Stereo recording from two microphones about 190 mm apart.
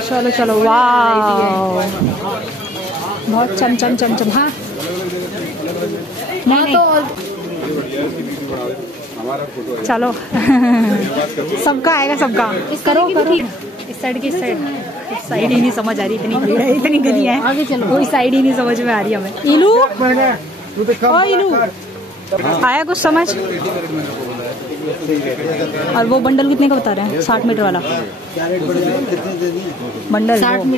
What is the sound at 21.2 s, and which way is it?
A woman's voice, 30° left (ahead or behind).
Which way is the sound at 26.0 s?
25° left (ahead or behind).